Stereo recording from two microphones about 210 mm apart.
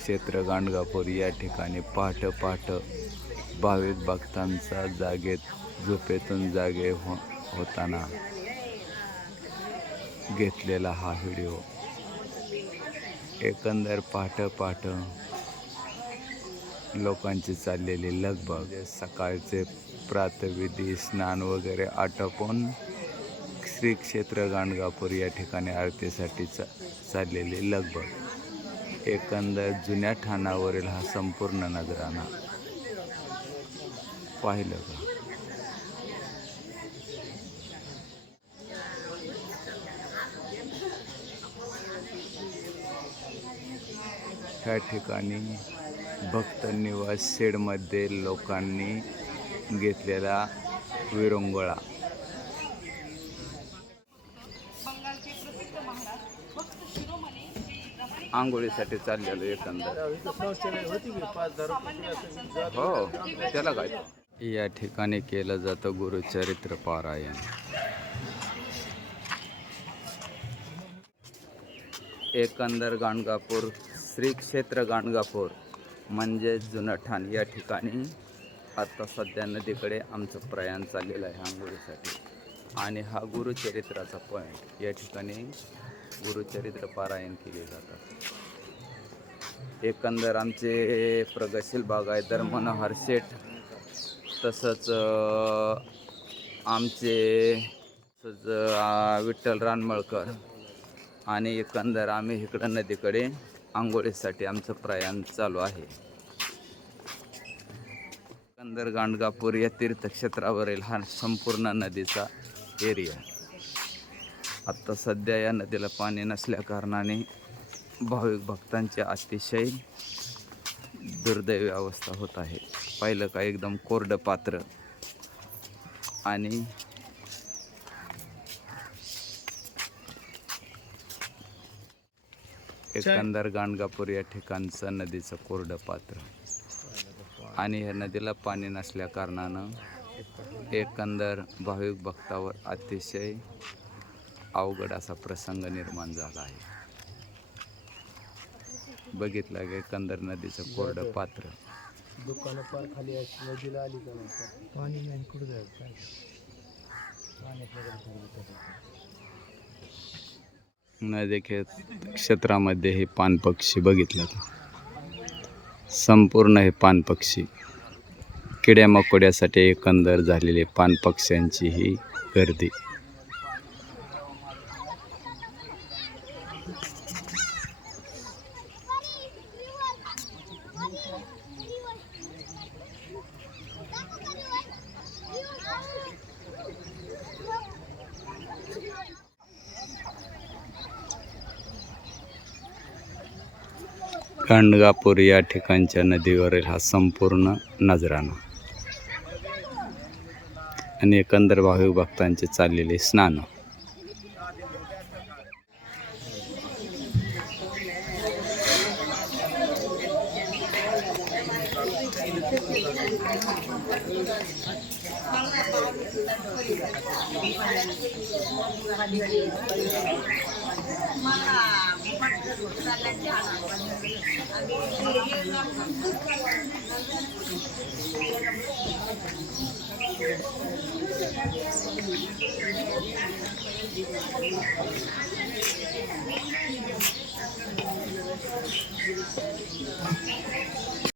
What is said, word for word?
क्षेत्र गाणगापूर या ठिकाणी पहाट पहाट भाविक भक्तांचा जागेत झोपेतून जागे हो होताना घेतलेला हा व्हिडिओ. एकंदर पहाट पहाट लोकांची चाललेली लगबग. सकाळचे प्रातःविधी स्नान वगैरे आटोपून श्री क्षेत्र गाणगापूर या ठिकाणी आरतीसाठी चा चाललेली लगबग. एकंदर जुन्या ठाणावरील हा संपूर्ण नजराणा पाहिलं का? ह्या ठिकाणी भक्त निवास शेडमध्ये लोकांनी घेतलेला विरंगुळा. आंघोळीसाठी चाललेलो एकंदर. हो त्याला काय. या ठिकाणी केलं जातं गुरुचरित्र पारायण. एकंदर गाणगापूर श्री क्षेत्र गाणगापूर म्हणजे जुनं ठाण या ठिकाणी आता सध्या नदीकडे आमचं प्रयाण चाललेलं आहे आंघोळीसाठी. आणि हा गुरुचरित्राचा पॉईंट. या ठिकाणी गुरुचरित्र पारायण केले जातात. एकंदर आमचे प्रगतशील बागायतदार मनोहर शेठ तसंच आमचे तसंच विठ्ठल रानमळकर आणि एकंदर आम्ही इकडं नदीकडे आंघोळीसाठी आमचं प्रयाण चालू आहे. एकंदर गाणगापूर या तीर्थक्षेत्रावरील हा संपूर्ण नदीचा एरिया. आत्ता सध्या या नदीला पाणी नसल्या कारणाने भाविक भक्तांची अतिशय दुर्दैवी अवस्था होत आहे. पाहिलं का एकदम कोरडं पात्र आणि एकंदर गाणगापूर या ठिकाणचं नदीचं कोरडं पात्र. आणि ह्या नदीला पाणी नसल्या कारणानं एकंदर भाविक भक्तावर अतिशय अवघड असा प्रसंग निर्माण झाला आहे. बघितलं की एकंदर नदीचं कोरडं पात्र. दुकानं पार खाली नदीला आली का नाही पाणी नाही कुठं जायचं. नदी क्षेत्रामध्ये हे पानपक्षी बघितलं का. संपूर्ण हे पानपक्षी किड्या मकोड्यासाठी एकंदर झालेली पानपक्ष्यांची ही गर्दी. गाणगापूर या ठिकाणच्या नदीवरील हा संपूर्ण नजराणा आणि एकंदर भाविक भक्तांचे चाललेले स्नान.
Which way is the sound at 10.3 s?
Centre (ahead or behind).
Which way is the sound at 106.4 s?
5° right (ahead or behind).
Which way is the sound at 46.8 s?
Centre (ahead or behind).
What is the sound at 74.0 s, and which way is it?
Music, 10° left (ahead or behind).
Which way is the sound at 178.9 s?
15° left (ahead or behind).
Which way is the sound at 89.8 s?
10° left (ahead or behind).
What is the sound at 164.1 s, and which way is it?
Speech, 15° left (ahead or behind).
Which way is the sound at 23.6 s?
Centre (ahead or behind).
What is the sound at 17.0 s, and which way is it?
Speech, centre (ahead or behind).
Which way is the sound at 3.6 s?
Centre (ahead or behind).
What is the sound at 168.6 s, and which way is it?
Speech, centre (ahead or behind).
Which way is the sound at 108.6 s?
Centre (ahead or behind).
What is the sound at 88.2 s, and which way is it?
Music, 10° left (ahead or behind).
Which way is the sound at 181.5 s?
15° left (ahead or behind).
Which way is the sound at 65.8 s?
Centre (ahead or behind).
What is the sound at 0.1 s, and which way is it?
Speech, 5° left (ahead or behind).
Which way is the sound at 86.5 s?
5° left (ahead or behind).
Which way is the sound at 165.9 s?
Centre (ahead or behind).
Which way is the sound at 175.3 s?
15° left (ahead or behind).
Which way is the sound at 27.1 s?
Centre (ahead or behind).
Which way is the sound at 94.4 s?
5° left (ahead or behind).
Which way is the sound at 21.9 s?
Centre (ahead or behind).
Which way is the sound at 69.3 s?
5° right (ahead or behind).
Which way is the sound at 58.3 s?
5° left (ahead or behind).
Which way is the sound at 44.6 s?
Centre (ahead or behind).